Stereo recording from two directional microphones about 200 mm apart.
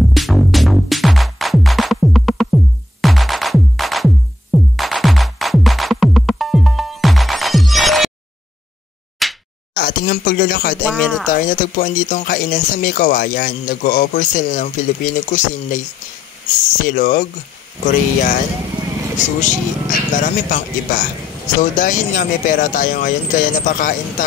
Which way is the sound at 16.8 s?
40° left (ahead or behind).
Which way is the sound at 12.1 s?
45° left (ahead or behind).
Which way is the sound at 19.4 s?
45° left (ahead or behind).